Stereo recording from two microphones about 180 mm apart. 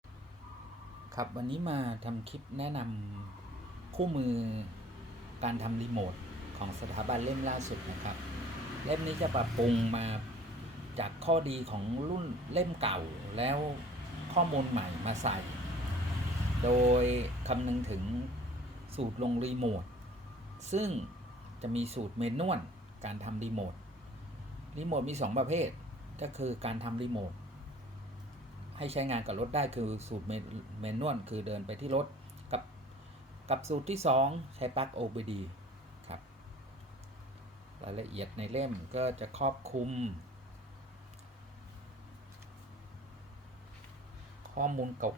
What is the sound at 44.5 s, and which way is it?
Speech, 45° right (ahead or behind).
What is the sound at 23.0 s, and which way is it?
Speech, 40° right (ahead or behind).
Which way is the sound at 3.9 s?
35° right (ahead or behind).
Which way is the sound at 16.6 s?
40° right (ahead or behind).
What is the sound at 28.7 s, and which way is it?
Speech, 35° right (ahead or behind).